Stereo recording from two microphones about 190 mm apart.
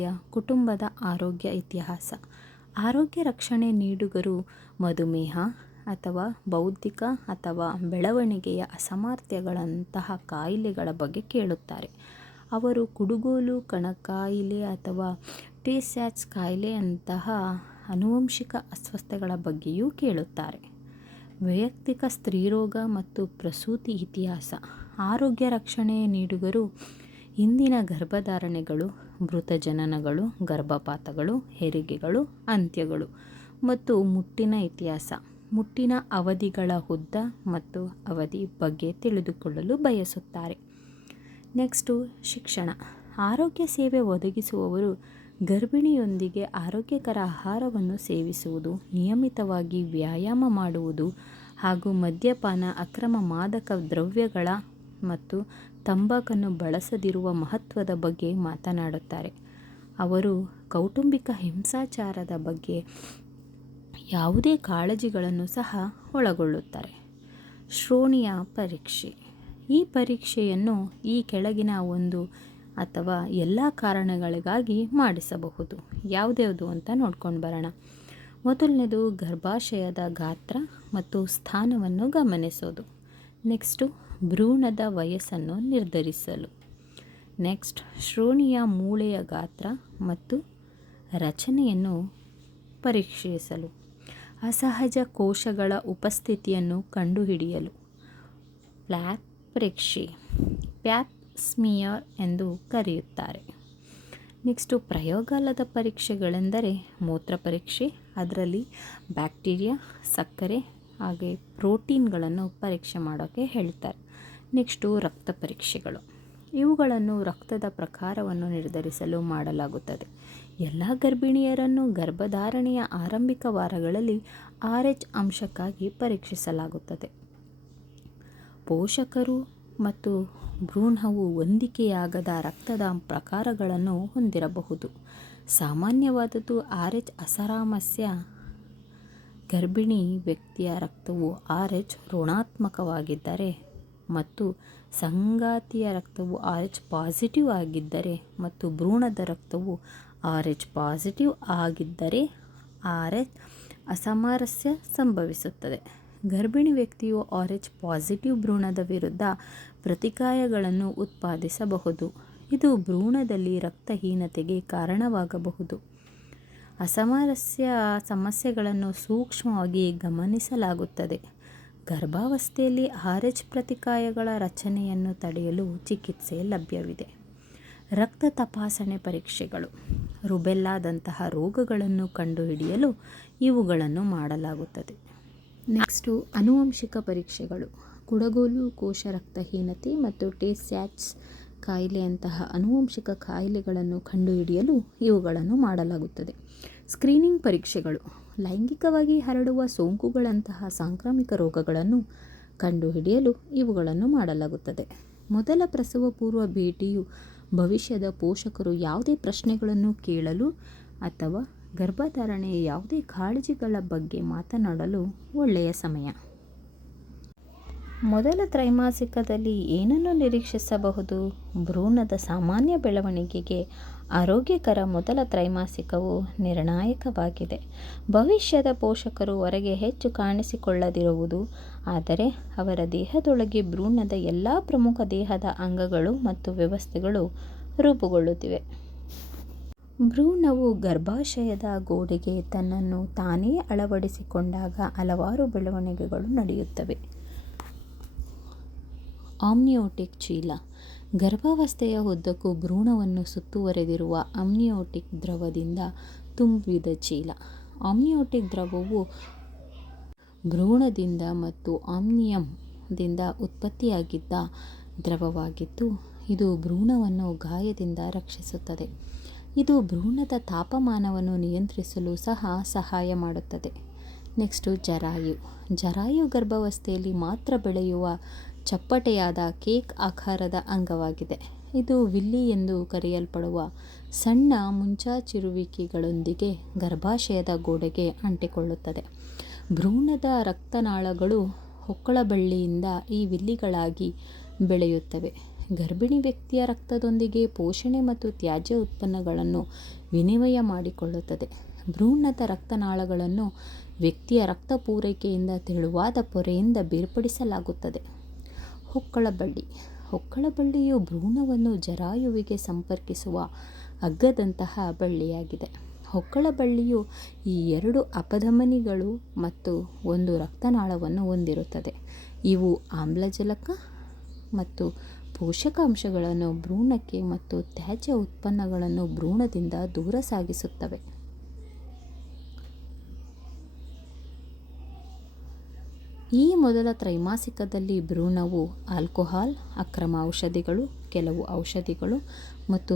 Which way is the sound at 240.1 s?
Centre (ahead or behind).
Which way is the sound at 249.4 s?
25° left (ahead or behind).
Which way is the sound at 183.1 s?
10° left (ahead or behind).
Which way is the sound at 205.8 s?
20° left (ahead or behind).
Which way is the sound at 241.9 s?
25° left (ahead or behind).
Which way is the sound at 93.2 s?
20° left (ahead or behind).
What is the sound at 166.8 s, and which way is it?
A woman's voice, 20° left (ahead or behind).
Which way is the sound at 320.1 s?
20° left (ahead or behind).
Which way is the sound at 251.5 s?
25° left (ahead or behind).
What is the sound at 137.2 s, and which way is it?
A woman's voice, 25° left (ahead or behind).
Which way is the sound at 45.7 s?
15° left (ahead or behind).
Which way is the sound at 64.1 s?
25° left (ahead or behind).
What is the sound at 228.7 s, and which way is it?
A woman's voice, 5° left (ahead or behind).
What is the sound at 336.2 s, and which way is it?
A woman's voice, 20° left (ahead or behind).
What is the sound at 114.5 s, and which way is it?
A woman's voice, 15° left (ahead or behind).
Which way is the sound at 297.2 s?
25° left (ahead or behind).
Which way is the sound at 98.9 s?
20° left (ahead or behind).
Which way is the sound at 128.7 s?
20° left (ahead or behind).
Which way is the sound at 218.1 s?
10° left (ahead or behind).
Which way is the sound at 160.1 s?
15° left (ahead or behind).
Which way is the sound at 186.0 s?
10° left (ahead or behind).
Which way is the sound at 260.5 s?
25° left (ahead or behind).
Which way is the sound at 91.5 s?
20° left (ahead or behind).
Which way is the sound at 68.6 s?
15° left (ahead or behind).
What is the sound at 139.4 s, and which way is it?
A woman's voice, 25° left (ahead or behind).